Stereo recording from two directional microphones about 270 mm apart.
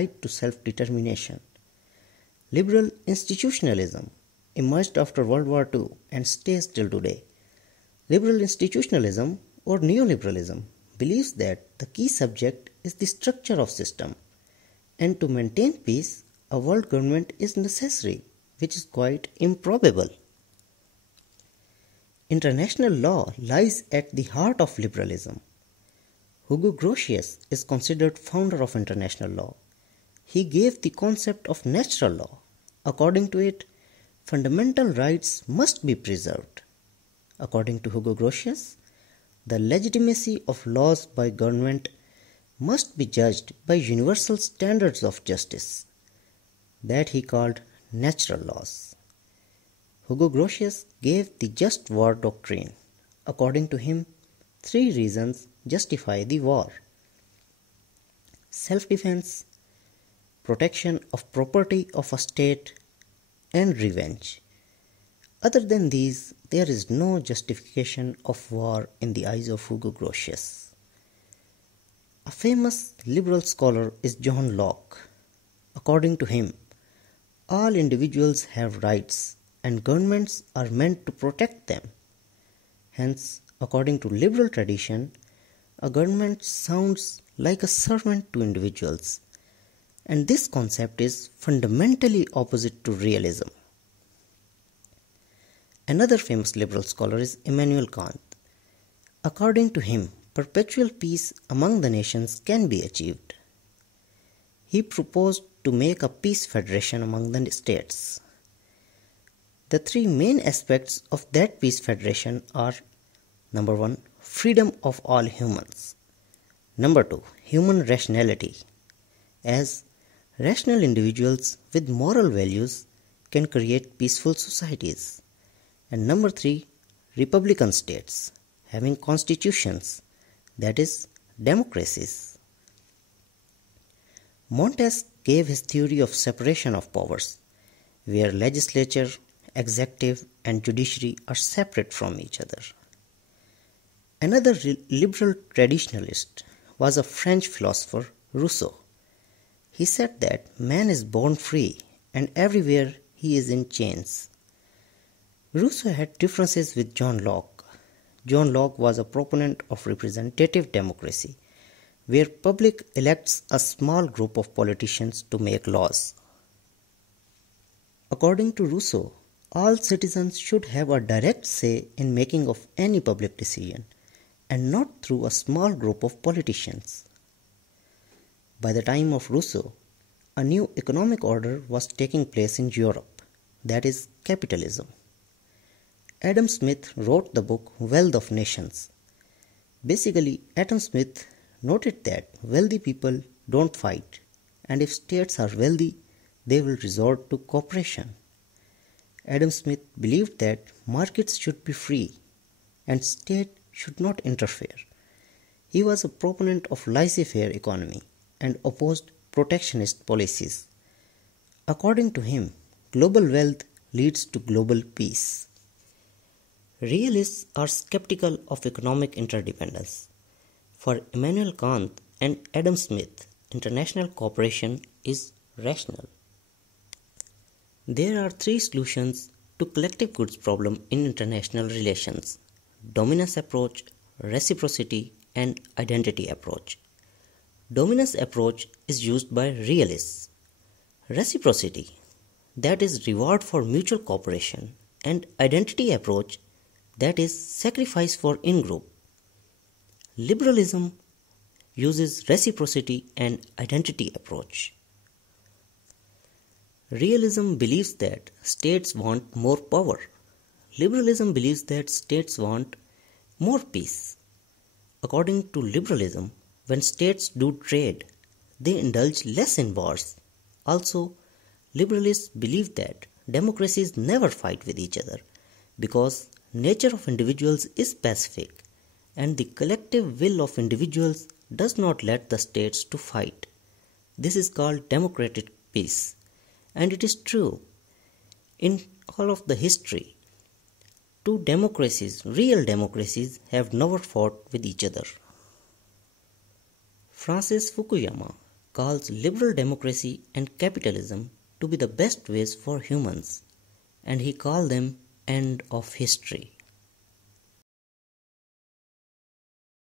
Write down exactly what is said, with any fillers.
to self-determination. Liberal institutionalism emerged after World War Two and stays till today. Liberal institutionalism or neoliberalism believes that the key subject is the structure of system, and to maintain peace, a world government is necessary, which is quite improbable. International law lies at the heart of liberalism. Hugo Grotius is considered founder of international law. He gave the concept of natural law. According to it, fundamental rights must be preserved. According to Hugo Grotius, the legitimacy of laws by government must be judged by universal standards of justice, that he called natural laws. Hugo Grotius gave the just war doctrine. According to him, three reasons justify the war: self-defense, protection of property of a state, and revenge. Other than these, there is no justification of war in the eyes of Hugo Grotius. A famous liberal scholar is John Locke. According to him, all individuals have rights and governments are meant to protect them. Hence, according to liberal tradition, a government sounds like a servant to individuals, and this concept is fundamentally opposite to realism. Another famous liberal scholar is Immanuel Kant. According to him, perpetual peace among the nations can be achieved. He proposed to make a peace federation among the states. The three main aspects of that peace federation are: number one, freedom of all humans; number two, human rationality, as rational individuals with moral values can create peaceful societies; and number three, republican states having constitutions, that is, democracies. Montesquieu gave his theory of separation of powers, where legislature, executive, and judiciary are separate from each other. Another liberal traditionalist was a French philosopher, Rousseau. He said that man is born free and everywhere he is in chains. Rousseau had differences with John Locke. John Locke was a proponent of representative democracy, where public elects a small group of politicians to make laws. According to Rousseau, all citizens should have a direct say in making of any public decision, and not through a small group of politicians. By the time of Rousseau, a new economic order was taking place in Europe, that is, capitalism. Adam Smith wrote the book Wealth of Nations. Basically, Adam Smith noted that wealthy people don't fight, and if states are wealthy, they will resort to cooperation. Adam Smith believed that markets should be free and state should not interfere. He was a proponent of laissez-faire economy and opposed protectionist policies. According to him, global wealth leads to global peace. Realists are skeptical of economic interdependence. For Immanuel Kant and Adam Smith, international cooperation is rational. There are three solutions to collective goods problem in international relations: dominance approach, reciprocity, and identity approach. Dominance approach is used by realists. Reciprocity, that is reward for mutual cooperation, and identity approach, that is sacrifice for in-group. Liberalism uses reciprocity and identity approach. Realism believes that states want more power. Liberalism believes that states want more peace. According to liberalism, when states do trade, they indulge less in wars. Also, liberalists believe that democracies never fight with each other because nature of individuals is pacific and the collective will of individuals does not let the states to fight. This is called democratic peace, and it is true. In all of the history, two democracies, real democracies, have never fought with each other. Francis Fukuyama calls liberal democracy and capitalism to be the best ways for humans, and he calls them end of history.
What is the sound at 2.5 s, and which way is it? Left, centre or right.
Speech, left.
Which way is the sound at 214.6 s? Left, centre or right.
Left.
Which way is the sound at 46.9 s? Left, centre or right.
Left.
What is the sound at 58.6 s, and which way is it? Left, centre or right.
Speech, left.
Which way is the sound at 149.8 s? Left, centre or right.
Left.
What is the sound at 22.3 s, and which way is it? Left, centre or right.
Speech, left.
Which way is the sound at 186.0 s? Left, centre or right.
Left.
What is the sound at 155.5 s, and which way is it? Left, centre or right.
Speech, left.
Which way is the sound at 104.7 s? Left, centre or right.
Left.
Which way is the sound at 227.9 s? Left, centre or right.
Left.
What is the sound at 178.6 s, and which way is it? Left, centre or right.
Speech, left.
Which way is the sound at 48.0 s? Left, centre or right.
Left.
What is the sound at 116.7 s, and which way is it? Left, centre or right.
Speech, left.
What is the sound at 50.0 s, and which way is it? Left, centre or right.
Speech, left.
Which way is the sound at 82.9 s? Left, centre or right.
Left.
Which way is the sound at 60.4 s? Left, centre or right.
Left.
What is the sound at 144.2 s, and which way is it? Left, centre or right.
Speech, left.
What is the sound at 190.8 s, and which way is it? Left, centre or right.
Speech, left.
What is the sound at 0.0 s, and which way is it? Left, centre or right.
Speech, left.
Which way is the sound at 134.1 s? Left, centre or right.
Left.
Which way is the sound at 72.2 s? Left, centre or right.
Left.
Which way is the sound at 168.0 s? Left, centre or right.
Left.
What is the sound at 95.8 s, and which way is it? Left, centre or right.
Speech, left.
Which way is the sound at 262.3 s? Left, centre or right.
Left.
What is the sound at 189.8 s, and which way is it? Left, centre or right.
Speech, left.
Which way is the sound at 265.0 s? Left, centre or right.
Left.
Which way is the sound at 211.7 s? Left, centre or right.
Left.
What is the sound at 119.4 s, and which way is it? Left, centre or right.
Speech, left.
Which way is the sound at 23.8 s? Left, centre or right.
Left.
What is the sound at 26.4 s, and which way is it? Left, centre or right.
Speech, left.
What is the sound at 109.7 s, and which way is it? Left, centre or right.
Speech, left.